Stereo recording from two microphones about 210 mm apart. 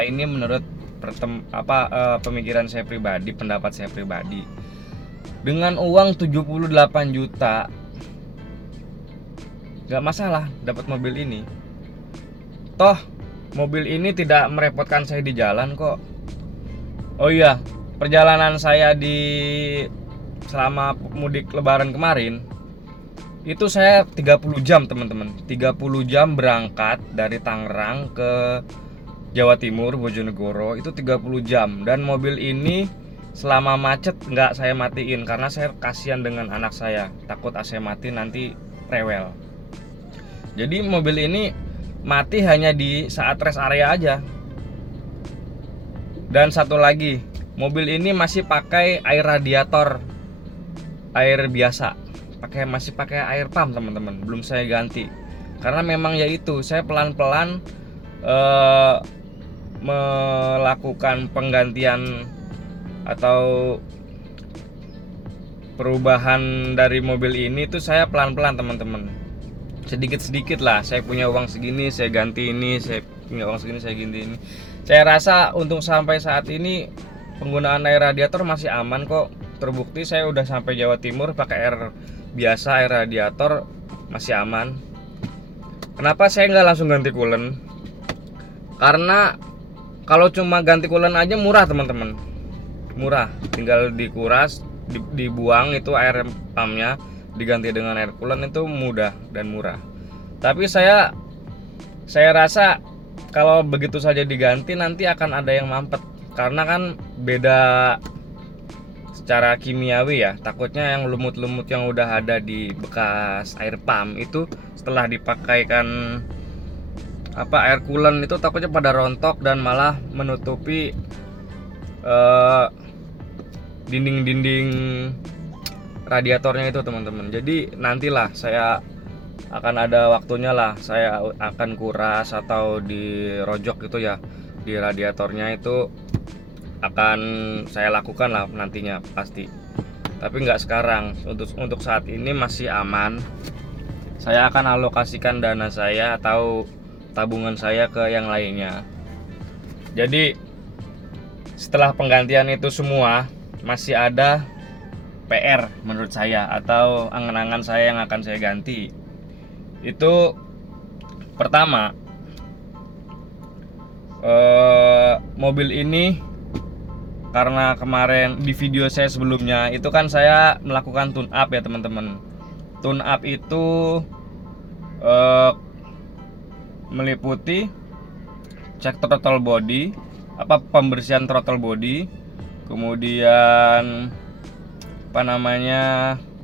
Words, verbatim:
Ini menurut pertem, apa uh, pemikiran saya pribadi, pendapat saya pribadi. Dengan uang tujuh puluh delapan juta gak masalah dapat mobil ini. Toh mobil ini tidak merepotkan saya di jalan kok. Oh iya, perjalanan saya di selama mudik lebaran kemarin itu saya tiga puluh jam teman-teman. tiga puluh jam berangkat dari Tangerang ke Jawa Timur, Bojonegoro, itu tiga puluh jam. Dan mobil ini selama macet nggak saya matiin karena saya kasihan dengan anak saya, takut A C mati nanti rewel. Jadi mobil ini mati hanya di saat rest area aja. Dan satu lagi, mobil ini masih pakai air radiator, air biasa, pakai masih pakai air pump teman-teman, belum saya ganti. Karena memang ya itu, saya pelan-pelan uh, melakukan penggantian atau perubahan dari mobil ini tuh saya pelan-pelan teman-teman, sedikit-sedikit lah. Saya punya uang segini saya ganti ini, saya punya uang segini saya ganti ini. Saya rasa untuk sampai saat ini penggunaan air radiator masih aman kok. Terbukti saya udah sampai Jawa Timur pakai air biasa, air radiator masih aman. Kenapa saya nggak langsung ganti coolant? Karena kalau cuma ganti coolant aja murah teman-teman, murah, tinggal dikuras, dibuang itu air pumpnya, diganti dengan air coolant, itu mudah dan murah. Tapi saya saya rasa kalau begitu saja diganti nanti akan ada yang mampet, karena kan beda secara kimiawi ya. Takutnya yang lumut-lumut yang udah ada di bekas air pump itu setelah dipakaikan apa air coolant itu takutnya pada rontok dan malah menutupi uh, dinding-dinding radiatornya itu teman-teman. Jadi nantilah saya akan ada waktunya lah, saya akan kuras atau dirojok gitu ya di radiatornya, itu akan saya lakukan lah nantinya pasti. Tapi nggak sekarang. Untuk untuk saat ini masih aman. Saya akan alokasikan dana saya atau tabungan saya ke yang lainnya. Jadi setelah penggantian itu semua masih ada P R menurut saya atau angan-angan saya yang akan saya ganti. Itu pertama, eh, mobil ini karena kemarin di video saya sebelumnya itu kan saya melakukan tune up ya teman-teman. Tune up itu eh, meliputi cek throttle body, apa pembersihan throttle body, kemudian apa namanya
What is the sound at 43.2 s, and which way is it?
Speech, centre (ahead or behind).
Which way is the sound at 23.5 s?
Centre (ahead or behind).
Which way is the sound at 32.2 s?
5° right (ahead or behind).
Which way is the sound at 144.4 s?
15° right (ahead or behind).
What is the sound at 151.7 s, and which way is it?
Speech, centre (ahead or behind).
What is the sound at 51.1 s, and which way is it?
Speech, centre (ahead or behind).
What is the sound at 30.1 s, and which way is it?
Speech, 55° right (ahead or behind).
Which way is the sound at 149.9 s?
Centre (ahead or behind).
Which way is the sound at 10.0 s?
Centre (ahead or behind).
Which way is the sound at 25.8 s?
Centre (ahead or behind).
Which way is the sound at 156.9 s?
5° right (ahead or behind).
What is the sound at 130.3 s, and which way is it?
Speech, 5° right (ahead or behind).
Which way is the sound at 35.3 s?
Centre (ahead or behind).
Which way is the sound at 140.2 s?
Centre (ahead or behind).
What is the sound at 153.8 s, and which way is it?
Speech, centre (ahead or behind).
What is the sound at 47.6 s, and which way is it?
Speech, centre (ahead or behind).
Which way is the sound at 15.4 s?
5° right (ahead or behind).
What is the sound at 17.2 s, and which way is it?
Speech, 5° right (ahead or behind).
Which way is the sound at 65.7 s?
Centre (ahead or behind).